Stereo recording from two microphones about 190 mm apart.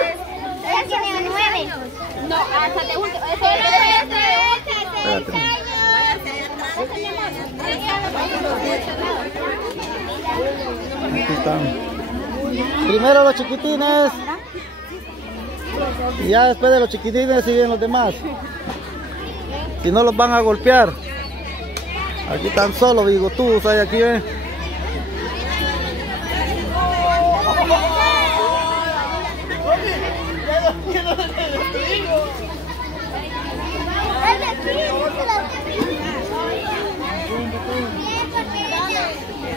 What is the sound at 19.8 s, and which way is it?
Speech, 20° right (ahead or behind).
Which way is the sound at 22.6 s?
20° right (ahead or behind).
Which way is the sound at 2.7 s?
25° right (ahead or behind).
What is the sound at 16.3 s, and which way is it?
Speech, 25° right (ahead or behind).